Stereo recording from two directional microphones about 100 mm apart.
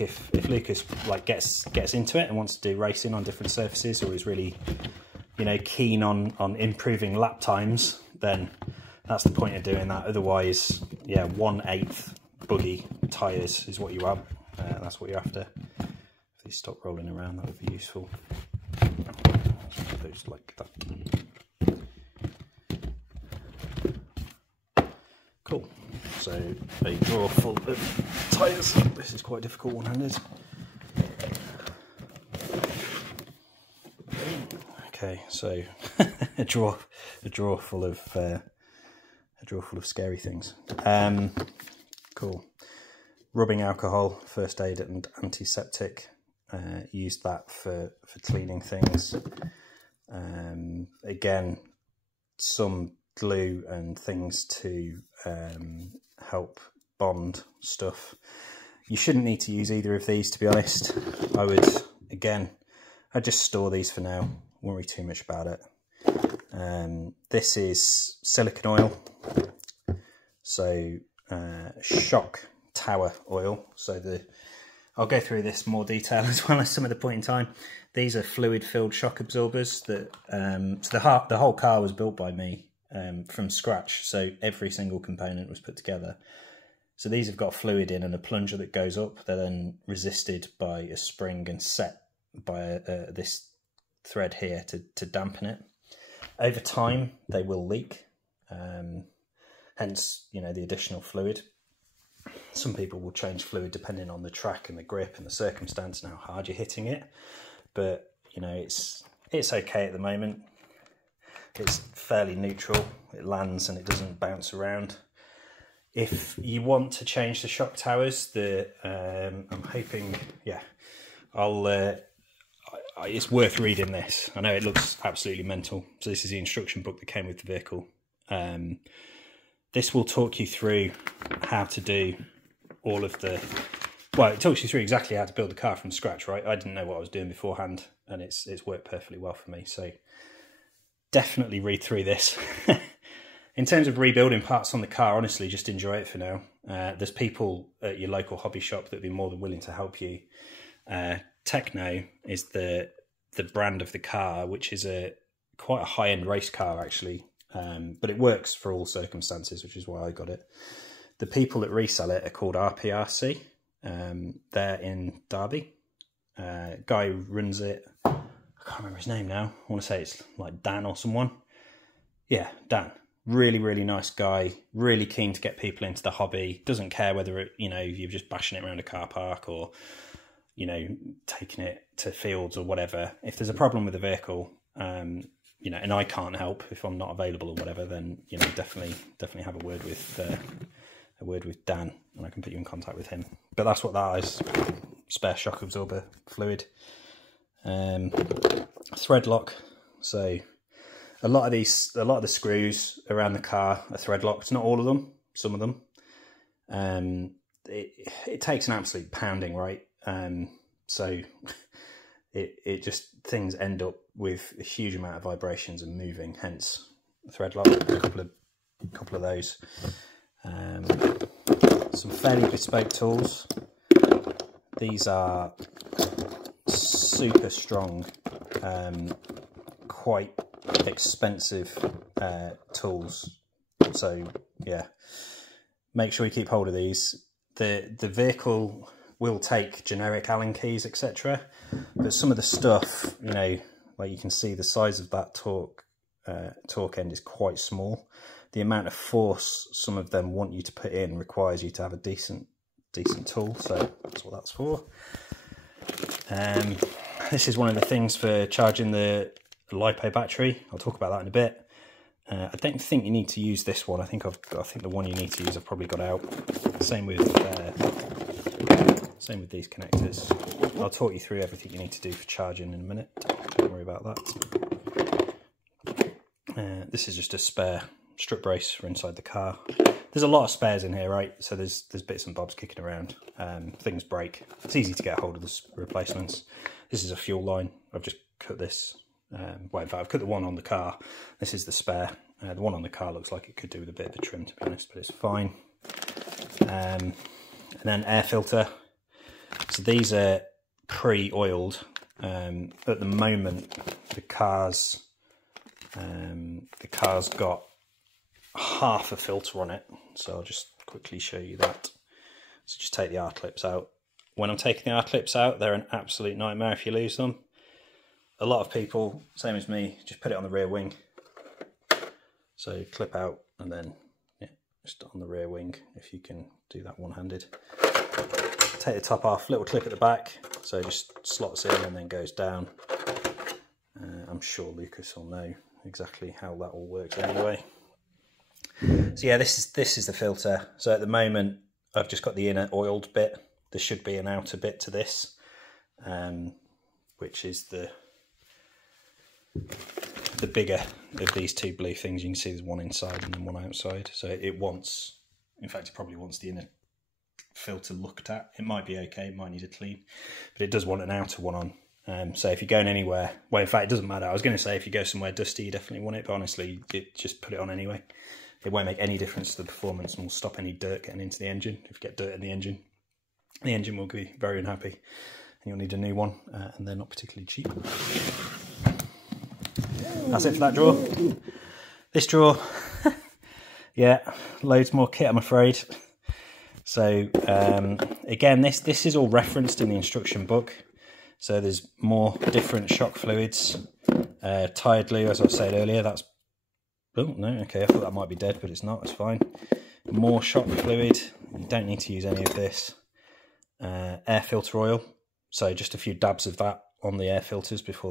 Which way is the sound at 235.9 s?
45° left (ahead or behind).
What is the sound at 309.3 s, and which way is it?
Speech, 5° right (ahead or behind).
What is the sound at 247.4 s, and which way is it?
Speech, 20° left (ahead or behind).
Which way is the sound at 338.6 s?
10° right (ahead or behind).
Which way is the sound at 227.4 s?
50° left (ahead or behind).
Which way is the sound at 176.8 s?
5° right (ahead or behind).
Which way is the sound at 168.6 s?
5° right (ahead or behind).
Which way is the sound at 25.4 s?
15° right (ahead or behind).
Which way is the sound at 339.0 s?
Centre (ahead or behind).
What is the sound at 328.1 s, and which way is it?
Speech, 30° right (ahead or behind).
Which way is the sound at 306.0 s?
30° right (ahead or behind).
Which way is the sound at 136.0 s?
10° right (ahead or behind).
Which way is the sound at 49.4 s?
30° left (ahead or behind).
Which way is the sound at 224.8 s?
55° left (ahead or behind).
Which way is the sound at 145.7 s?
30° right (ahead or behind).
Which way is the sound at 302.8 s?
30° right (ahead or behind).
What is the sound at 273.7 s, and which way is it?
Speech, 10° right (ahead or behind).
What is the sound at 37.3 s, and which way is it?
Speech, 20° left (ahead or behind).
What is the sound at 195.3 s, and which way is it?
Speech, 5° left (ahead or behind).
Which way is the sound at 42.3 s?
45° left (ahead or behind).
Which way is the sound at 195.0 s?
10° right (ahead or behind).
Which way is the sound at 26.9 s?
20° right (ahead or behind).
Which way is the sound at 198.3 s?
80° left.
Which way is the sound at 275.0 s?
15° right (ahead or behind).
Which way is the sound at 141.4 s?
20° right (ahead or behind).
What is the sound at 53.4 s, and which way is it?
Speech, 20° left (ahead or behind).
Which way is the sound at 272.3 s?
25° right (ahead or behind).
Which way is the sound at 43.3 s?
25° left (ahead or behind).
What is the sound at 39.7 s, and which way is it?
Speech, 35° left (ahead or behind).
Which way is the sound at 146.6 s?
15° right (ahead or behind).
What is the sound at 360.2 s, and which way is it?
Speech, 30° right (ahead or behind).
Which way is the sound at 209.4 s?
25° left (ahead or behind).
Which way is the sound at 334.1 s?
30° right (ahead or behind).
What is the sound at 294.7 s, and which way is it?
Typewriter, 25° right (ahead or behind).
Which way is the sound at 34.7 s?
20° right (ahead or behind).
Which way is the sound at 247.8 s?
30° left (ahead or behind).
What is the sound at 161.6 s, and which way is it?
Speech, 20° left (ahead or behind).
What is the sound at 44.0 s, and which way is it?
Speech, 40° left (ahead or behind).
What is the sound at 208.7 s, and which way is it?
Speech, 20° left (ahead or behind).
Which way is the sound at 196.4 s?
90° left.